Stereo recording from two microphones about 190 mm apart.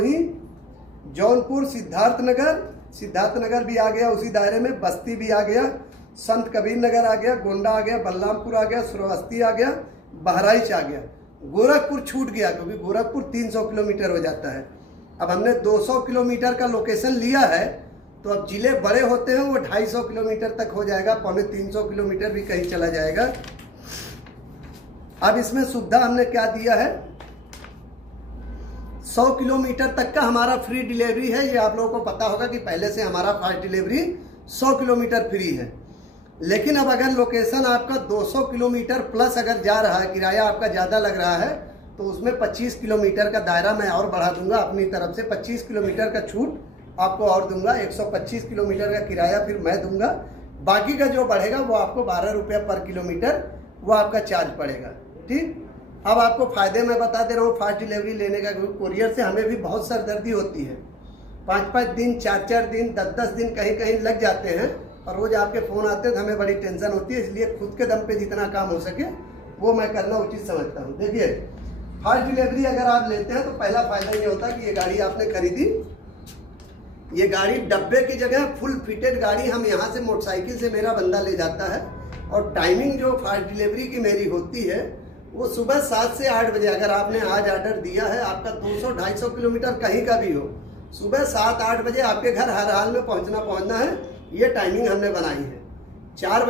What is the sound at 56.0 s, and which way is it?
Speech, 15° right (ahead or behind).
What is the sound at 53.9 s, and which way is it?
Speech, 15° right (ahead or behind).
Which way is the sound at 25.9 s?
15° right (ahead or behind).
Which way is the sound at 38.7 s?
15° right (ahead or behind).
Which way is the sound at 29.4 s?
15° right (ahead or behind).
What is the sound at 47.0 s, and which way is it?
Speech, 15° right (ahead or behind).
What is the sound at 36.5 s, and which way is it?
Speech, 15° right (ahead or behind).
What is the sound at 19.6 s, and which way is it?
Speech, 15° right (ahead or behind).